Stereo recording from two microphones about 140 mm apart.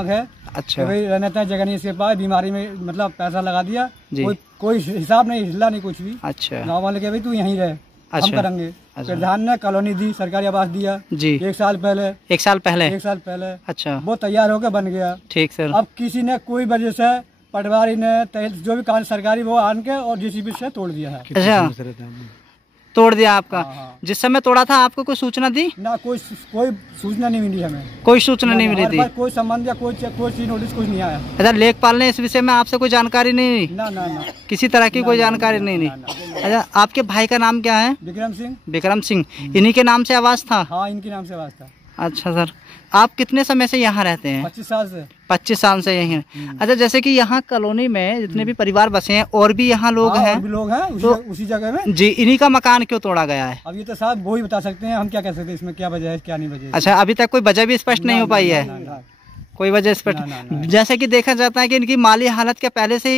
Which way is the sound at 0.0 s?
10° right (ahead or behind).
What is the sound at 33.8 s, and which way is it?
Speech, 30° right (ahead or behind).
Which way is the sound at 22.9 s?
5° right (ahead or behind).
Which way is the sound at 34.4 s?
5° right (ahead or behind).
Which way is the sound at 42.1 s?
10° right (ahead or behind).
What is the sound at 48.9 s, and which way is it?
Speech, 5° right (ahead or behind).